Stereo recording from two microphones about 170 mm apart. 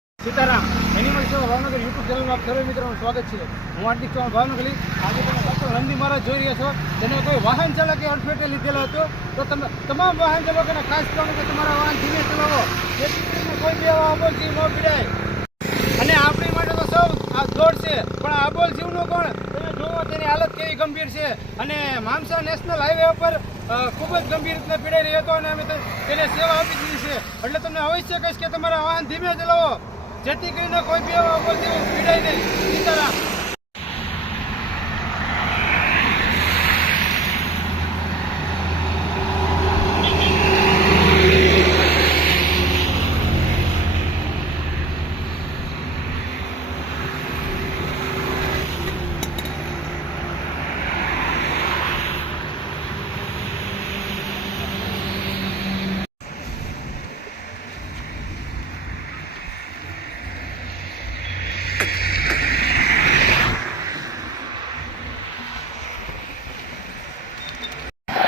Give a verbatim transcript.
Sitaram animal show Bhavnagar YouTube ચેનલમાં સર્વે મિત્રોનું સ્વાગત છે. હું હાર્દિક ચૌહાણ ભાવનગરી. આજે તમે ડૉક્ટર નંદી મહારાજ જોઈ રહ્યા છો. તેને કોઈ વાહન ચાલકે અડફેટે લીધેલો હતો. તો તમે તમામ વાહન ચાલકોને ખાસ કહું કે તમારા વાહન ધીમે ચલાવો, જેથી કરીને કોઈ બી આવા અબોલ જીવ ન પીડાય. અને આપણી માટે તો સૌ આ દોડ છે, પણ આ અબોલ જીવનો કોણ તમે જુઓ તેની હાલત કેવી ગંભીર છે. અને મામસા નેશનલ હાઈવે ઉપર ખૂબ જ ગંભીર રીતે પીડાઈ રહ્યો હતો અને અમે તેને સેવા આપી દીધી છે. એટલે તમને અવશ્ય કહીશ કે તમારા વાહન ધીમે ચલાવો, જેથી કરીને કોઈ બી એવા અબોલ જીવ પીડાય નહીં. સીતારામ.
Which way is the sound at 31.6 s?
90° left.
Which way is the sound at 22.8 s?
5° left (ahead or behind).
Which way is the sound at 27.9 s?
35° left (ahead or behind).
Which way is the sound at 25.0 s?
40° left (ahead or behind).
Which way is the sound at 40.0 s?
45° left (ahead or behind).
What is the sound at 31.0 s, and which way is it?
Speech, 30° left (ahead or behind).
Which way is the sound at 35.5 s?
40° left (ahead or behind).